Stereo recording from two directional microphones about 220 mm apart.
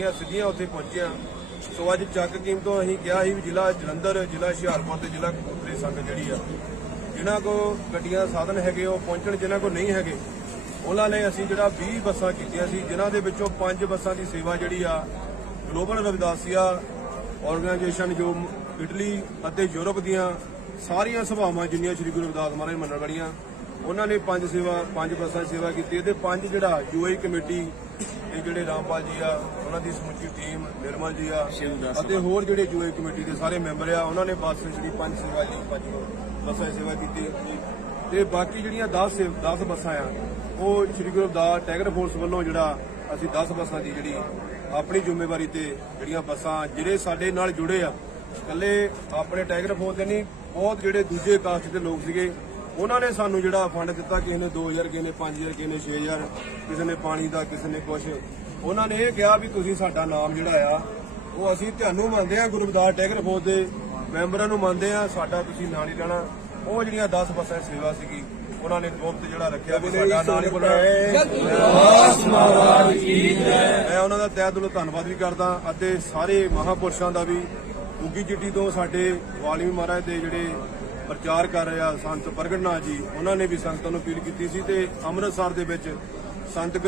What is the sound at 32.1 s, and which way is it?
A man's voice, 20° right (ahead or behind).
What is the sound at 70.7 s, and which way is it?
Speech, 10° left (ahead or behind).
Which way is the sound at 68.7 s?
Centre (ahead or behind).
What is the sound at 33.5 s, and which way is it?
A man's voice, centre (ahead or behind).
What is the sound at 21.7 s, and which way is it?
A man's voice, centre (ahead or behind).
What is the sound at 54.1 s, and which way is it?
A man's voice, 20° left (ahead or behind).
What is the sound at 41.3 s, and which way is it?
A man's voice, 5° right (ahead or behind).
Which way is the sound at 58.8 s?
35° right (ahead or behind).